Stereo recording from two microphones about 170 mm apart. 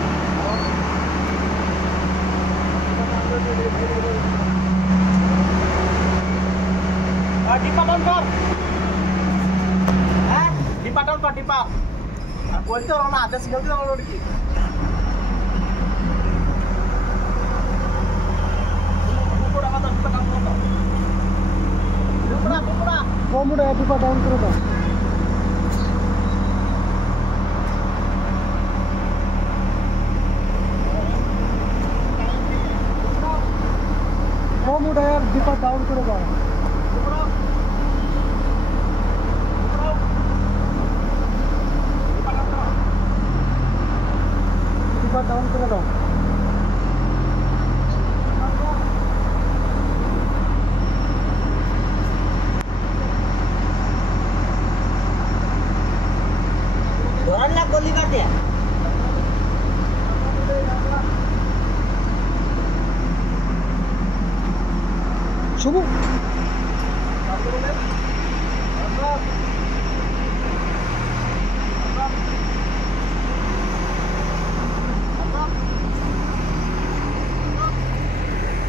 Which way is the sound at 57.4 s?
40° left (ahead or behind).